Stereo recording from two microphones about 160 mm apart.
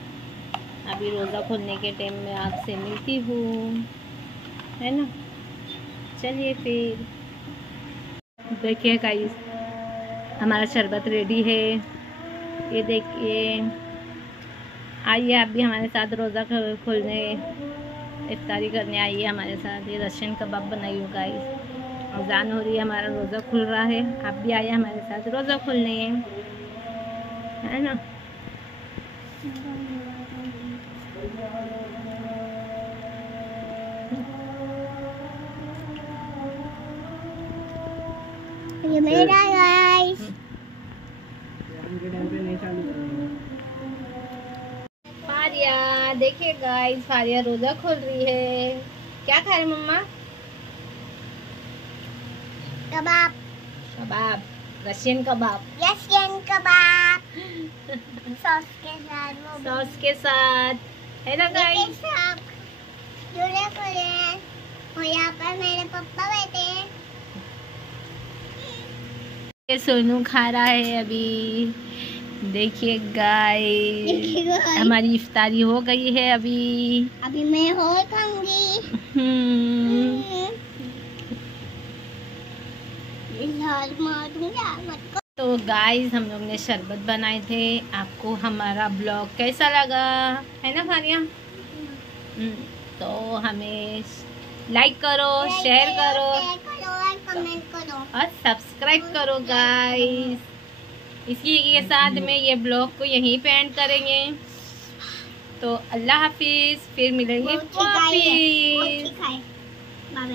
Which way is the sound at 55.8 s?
20° left (ahead or behind).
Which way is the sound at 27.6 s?
5° right (ahead or behind).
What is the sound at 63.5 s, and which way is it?
A child's voice, 20° left (ahead or behind).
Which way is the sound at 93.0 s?
5° right (ahead or behind).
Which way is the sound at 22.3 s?
5° right (ahead or behind).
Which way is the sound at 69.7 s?
5° left (ahead or behind).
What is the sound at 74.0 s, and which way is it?
A child's voice, 55° left (ahead or behind).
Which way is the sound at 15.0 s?
10° right (ahead or behind).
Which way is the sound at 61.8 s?
25° left (ahead or behind).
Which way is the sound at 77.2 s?
60° left (ahead or behind).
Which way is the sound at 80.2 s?
40° left (ahead or behind).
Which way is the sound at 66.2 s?
25° left (ahead or behind).